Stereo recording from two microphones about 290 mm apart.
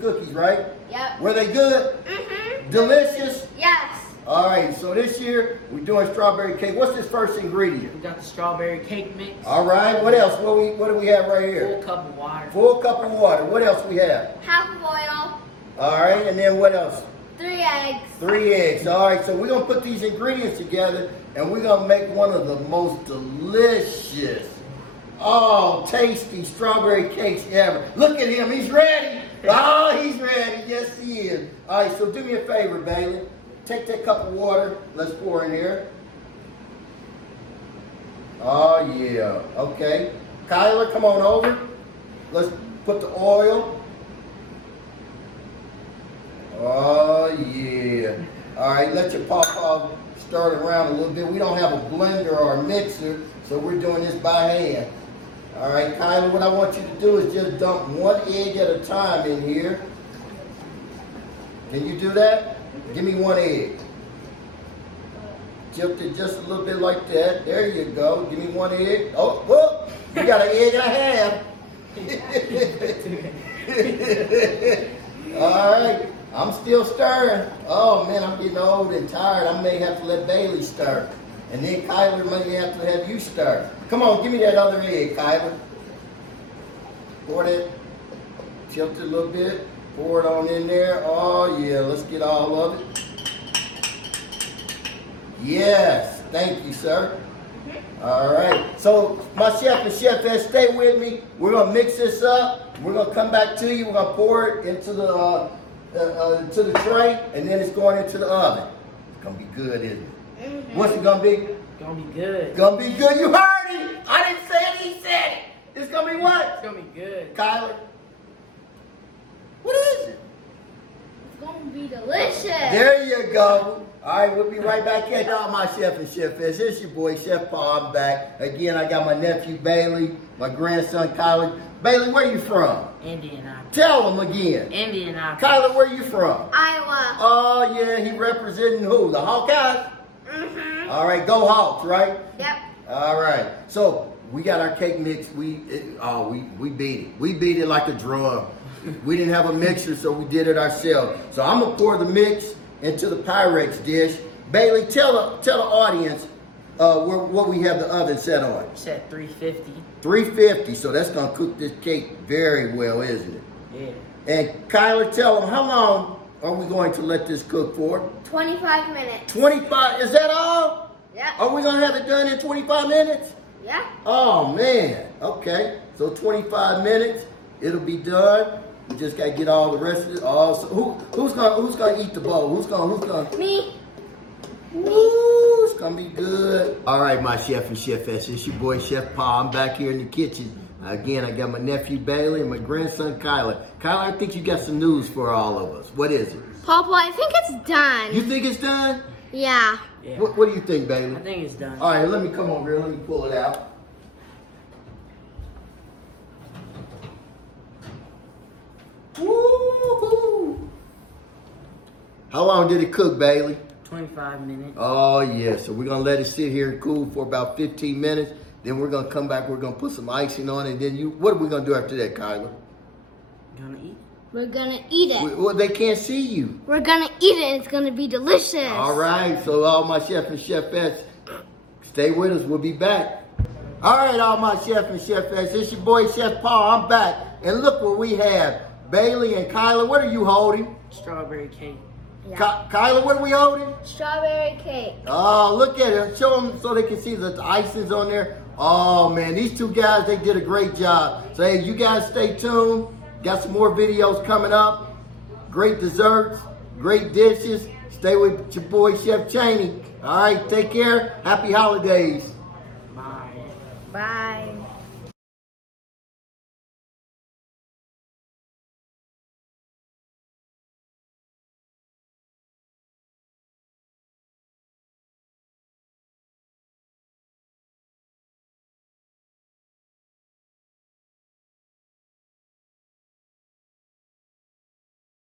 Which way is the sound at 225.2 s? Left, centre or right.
Centre.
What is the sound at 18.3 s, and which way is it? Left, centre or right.
A man's voice, centre.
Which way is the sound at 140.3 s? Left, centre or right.
Centre.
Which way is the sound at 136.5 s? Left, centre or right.
Centre.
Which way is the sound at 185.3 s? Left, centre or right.
Centre.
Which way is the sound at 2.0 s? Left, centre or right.
Centre.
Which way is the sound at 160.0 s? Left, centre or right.
Centre.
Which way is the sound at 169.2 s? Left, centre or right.
Centre.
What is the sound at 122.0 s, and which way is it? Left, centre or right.
Speech, centre.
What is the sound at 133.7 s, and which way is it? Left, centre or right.
Speech, centre.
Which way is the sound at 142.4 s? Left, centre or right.
Centre.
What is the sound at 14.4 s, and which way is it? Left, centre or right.
A woman's voice, centre.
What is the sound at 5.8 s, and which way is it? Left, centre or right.
A man's voice, centre.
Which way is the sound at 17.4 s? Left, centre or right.
Centre.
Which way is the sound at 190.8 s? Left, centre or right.
Centre.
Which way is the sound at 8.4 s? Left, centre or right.
Centre.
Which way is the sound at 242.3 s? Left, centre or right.
Centre.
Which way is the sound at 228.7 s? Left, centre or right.
Centre.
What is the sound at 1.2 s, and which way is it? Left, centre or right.
A man's voice, centre.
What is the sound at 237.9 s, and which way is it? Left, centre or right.
Speech, centre.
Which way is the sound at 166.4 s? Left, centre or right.
Centre.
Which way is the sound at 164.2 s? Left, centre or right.
Centre.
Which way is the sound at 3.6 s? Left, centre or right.
Centre.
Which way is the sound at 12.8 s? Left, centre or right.
Centre.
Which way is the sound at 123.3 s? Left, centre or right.
Centre.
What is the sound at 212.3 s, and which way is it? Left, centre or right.
A child's voice, centre.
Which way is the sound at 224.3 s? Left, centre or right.
Centre.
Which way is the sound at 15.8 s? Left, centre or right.
Centre.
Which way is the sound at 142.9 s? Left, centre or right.
Centre.